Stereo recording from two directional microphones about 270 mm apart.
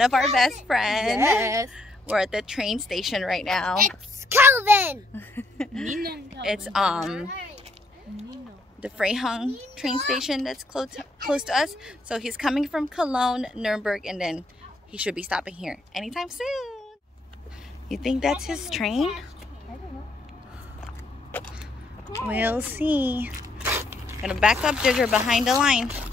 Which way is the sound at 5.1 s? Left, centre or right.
Centre.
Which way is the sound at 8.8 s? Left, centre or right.
Centre.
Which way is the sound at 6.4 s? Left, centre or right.
Centre.